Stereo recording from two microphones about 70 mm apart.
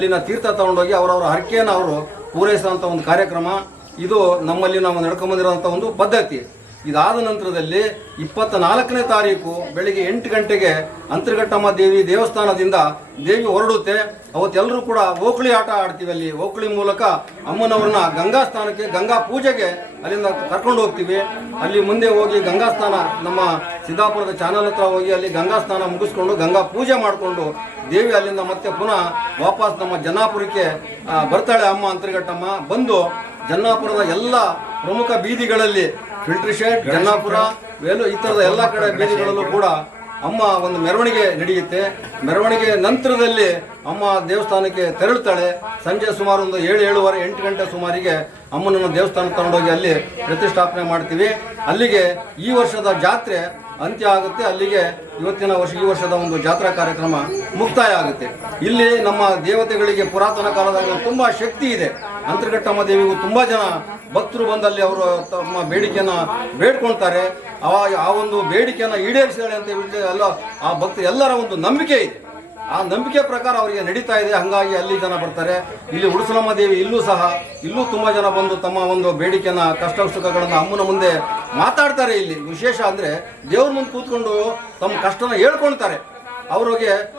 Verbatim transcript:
ಇಲ್ಲಿನ ತೀರ್ಥ ತಗೊಂಡೋಗಿ ಅವರವರ ಹರಕೆಯನ್ನು ಅವರು ಪೂರೈಸುವಂಥ ಒಂದು ಕಾರ್ಯಕ್ರಮ ಇದು ನಮ್ಮಲ್ಲಿ ನಾವು ನಡ್ಕೊಂಬಂದಿರೋಂಥ ಒಂದು ಪದ್ಧತಿ. ಇದಾದ ನಂತರದಲ್ಲಿ ಇಪ್ಪತ್ತ ನಾಲ್ಕನೇ ತಾರೀಕು ಬೆಳಿಗ್ಗೆ ಎಂಟು ಗಂಟೆಗೆ ಅಂತರಘಟ್ಟಮ್ಮ ದೇವಿ ದೇವಸ್ಥಾನದಿಂದ ದೇವಿ ಹೊರಡುತ್ತೆ. ಅವತ್ತೆಲ್ಲರೂ ಕೂಡ ಓಕಳಿ ಆಟ ಆಡ್ತೀವಿ. ಅಲ್ಲಿ ಓಕಳಿ ಮೂಲಕ ಅಮ್ಮನವ್ರನ್ನ ಗಂಗಾ ಸ್ಥಾನಕ್ಕೆ ಗಂಗಾ ಪೂಜೆಗೆ ಅಲ್ಲಿಂದ ಕರ್ಕೊಂಡು ಹೋಗ್ತೀವಿ. ಅಲ್ಲಿ ಮುಂದೆ ಹೋಗಿ ಗಂಗಾ ಸ್ನಾನ ನಮ್ಮ ಸಿದ್ದಾಪುರದ ಚಾನಲ್ ಹತ್ರ ಹೋಗಿ ಅಲ್ಲಿ ಗಂಗಾ ಸ್ನಾನ ಮುಗಿಸ್ಕೊಂಡು ಗಂಗಾ ಪೂಜೆ ಮಾಡಿಕೊಂಡು ದೇವಿ ಅಲ್ಲಿಂದ ಮತ್ತೆ ಪುನಃ ವಾಪಸ್ ನಮ್ಮ ಜನ್ನಾಪುರಕ್ಕೆ ಬರ್ತಾಳೆ ಅಮ್ಮ ಅಂತರಘಟ್ಟಮ್ಮ. ಬಂದು ಜನ್ನಾಪುರದ ಎಲ್ಲ ಪ್ರಮುಖ ಬೀದಿಗಳಲ್ಲಿ ಫಿಲ್ಟರ್ ಶೆಡ್, ಜನ್ನಾಪುರ, ವೇಲು ಈ ಥರದ ಎಲ್ಲ ಕಡೆ ಬೀದಿಗಳಲ್ಲೂ ಕೂಡ ಅಮ್ಮ ಒಂದು ಮೆರವಣಿಗೆ ನಡೆಯುತ್ತೆ. ಮೆರವಣಿಗೆ ನಂತರದಲ್ಲಿ ಅಮ್ಮ ದೇವಸ್ಥಾನಕ್ಕೆ ತೆರಳುತ್ತಾಳೆ. ಸಂಜೆ ಸುಮಾರು ಒಂದು ಏಳು ಏಳುವರೆ ಎಂಟು ಗಂಟೆ ಸುಮಾರಿಗೆ ಅಮ್ಮನನ್ನು ದೇವಸ್ಥಾನಕ್ಕೆ ತಗೊಂಡೋಗಿ ಅಲ್ಲಿ ಪ್ರತಿಷ್ಠಾಪನೆ ಮಾಡ್ತೀವಿ. ಅಲ್ಲಿಗೆ ಈ ವರ್ಷದ ಜಾತ್ರೆ ಅಂತ್ಯ ಆಗುತ್ತೆ. ಅಲ್ಲಿಗೆ ಇವತ್ತಿನ ವರ್ಷ ಈ ವರ್ಷದ ಒಂದು ಜಾತ್ರಾ ಕಾರ್ಯಕ್ರಮ ಮುಕ್ತಾಯ ಆಗುತ್ತೆ. ಇಲ್ಲಿ ನಮ್ಮ ದೇವತೆಗಳಿಗೆ ಪುರಾತನ ಕಾಲದಾಗ ತುಂಬ ಶಕ್ತಿ ಇದೆ. ಅಂತರಘಟ್ಟಮ್ಮ ದೇವಿಗೂ ತುಂಬ ಜನ ಭಕ್ತರು ಬಂದಲ್ಲಿ ಅವರು ತಮ್ಮ ಬೇಡಿಕೆಯನ್ನು ಬೇಡ್ಕೊಳ್ತಾರೆ. ಆ ಆ ಒಂದು ಬೇಡಿಕೆಯನ್ನು ಈಡೇರಿಸಿದಾಳೆ ಅಂತ ಎಲ್ಲ ಆ ಭಕ್ತ ಎಲ್ಲರ ಒಂದು ನಂಬಿಕೆ ಇದೆ. ಆ ನಂಬಿಕೆ ಪ್ರಕಾರ ಅವರಿಗೆ ನಡೀತಾ ಇದೆ. ಹಾಗಾಗಿ ಅಲ್ಲಿ ಜನ ಬರ್ತಾರೆ. ಇಲ್ಲಿ ಉಡುಸಲಮ್ಮ ದೇವಿ ಇಲ್ಲೂ ಸಹ ಇಲ್ಲೂ ತುಂಬ ಜನ ಬಂದು ತಮ್ಮ ಒಂದು ಬೇಡಿಕೆಯನ್ನು ಕಷ್ಟ ಸುಖಗಳನ್ನು ಅಮ್ಮನ ಮುಂದೆ ಮಾತಾಡ್ತಾರೆ. ಇಲ್ಲಿ ವಿಶೇಷ ಅಂದರೆ ದೇವ್ರ ಮುಂದೆ ಕೂತ್ಕೊಂಡು ತಮ್ಮ ಕಷ್ಟನ ಹೇಳ್ಕೊಳ್ತಾರೆ. ಅವ್ರಿಗೆ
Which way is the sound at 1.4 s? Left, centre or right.
Right.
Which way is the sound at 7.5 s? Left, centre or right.
Centre.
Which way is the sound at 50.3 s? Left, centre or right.
Right.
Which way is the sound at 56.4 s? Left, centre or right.
Right.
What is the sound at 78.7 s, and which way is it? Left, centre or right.
A man's voice, centre.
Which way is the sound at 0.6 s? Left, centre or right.
Centre.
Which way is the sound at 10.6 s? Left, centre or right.
Centre.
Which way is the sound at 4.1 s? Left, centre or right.
Right.